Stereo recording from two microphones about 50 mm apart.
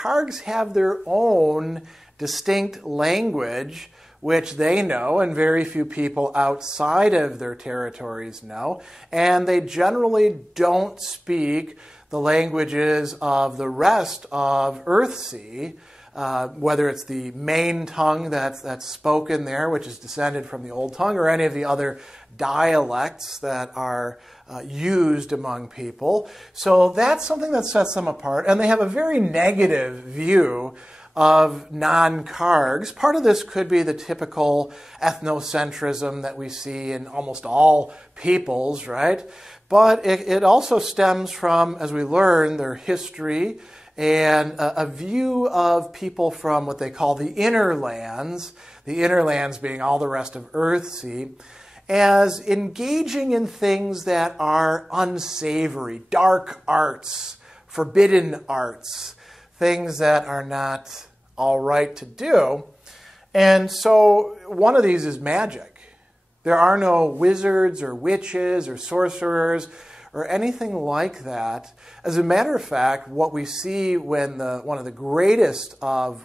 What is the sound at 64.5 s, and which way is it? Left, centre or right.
Speech, centre.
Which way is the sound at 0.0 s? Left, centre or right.
Centre.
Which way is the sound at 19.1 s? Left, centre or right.
Centre.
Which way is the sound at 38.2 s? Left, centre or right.
Centre.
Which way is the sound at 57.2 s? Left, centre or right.
Centre.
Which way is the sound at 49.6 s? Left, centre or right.
Right.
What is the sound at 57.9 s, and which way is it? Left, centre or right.
Speech, centre.